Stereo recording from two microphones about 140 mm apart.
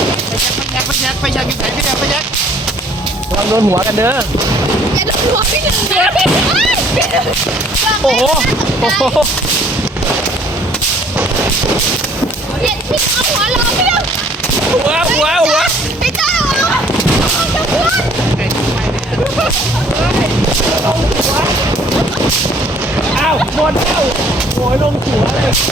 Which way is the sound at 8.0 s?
Centre (ahead or behind).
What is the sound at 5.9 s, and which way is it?
Speech, 5° right (ahead or behind).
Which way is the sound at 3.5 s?
20° right (ahead or behind).